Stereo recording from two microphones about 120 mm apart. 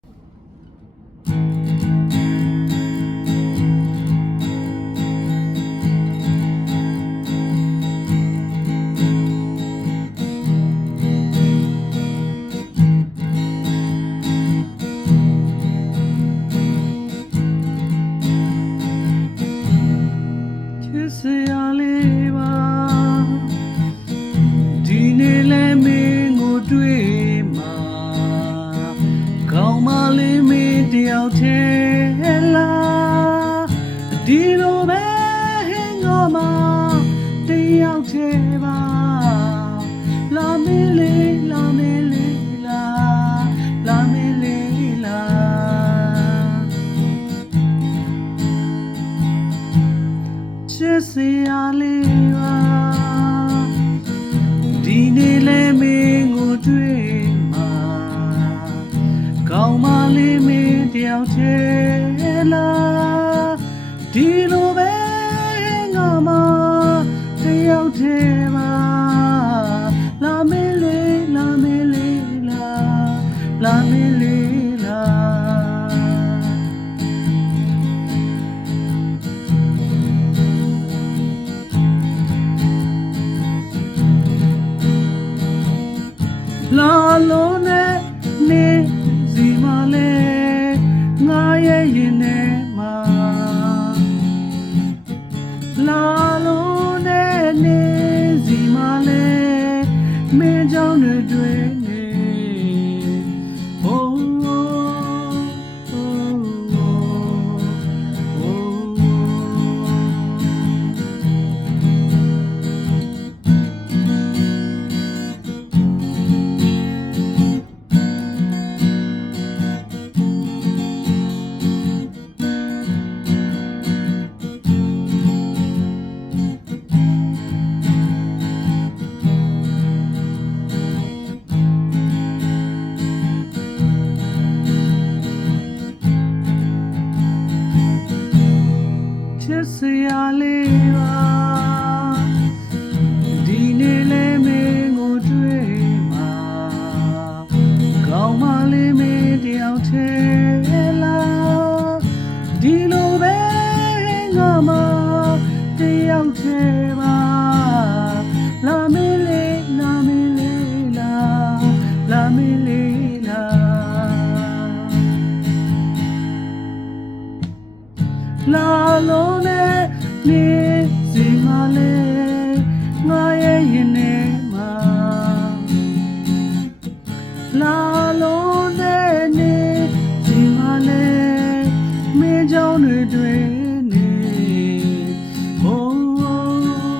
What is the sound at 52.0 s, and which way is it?
Music, 45° left (ahead or behind).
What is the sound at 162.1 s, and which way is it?
Music, 15° left (ahead or behind).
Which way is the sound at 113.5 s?
45° left (ahead or behind).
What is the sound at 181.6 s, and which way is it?
Music, 45° left (ahead or behind).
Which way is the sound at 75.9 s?
40° left (ahead or behind).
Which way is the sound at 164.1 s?
45° left (ahead or behind).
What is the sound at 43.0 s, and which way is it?
Music, 5° left (ahead or behind).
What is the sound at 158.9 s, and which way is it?
Music, 45° left (ahead or behind).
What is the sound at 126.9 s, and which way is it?
Music, 45° left (ahead or behind).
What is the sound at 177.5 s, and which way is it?
Music, 15° left (ahead or behind).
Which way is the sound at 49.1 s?
45° left (ahead or behind).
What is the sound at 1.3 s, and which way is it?
Music, 45° left (ahead or behind).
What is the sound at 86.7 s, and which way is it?
Music, 15° left (ahead or behind).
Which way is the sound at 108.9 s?
40° left (ahead or behind).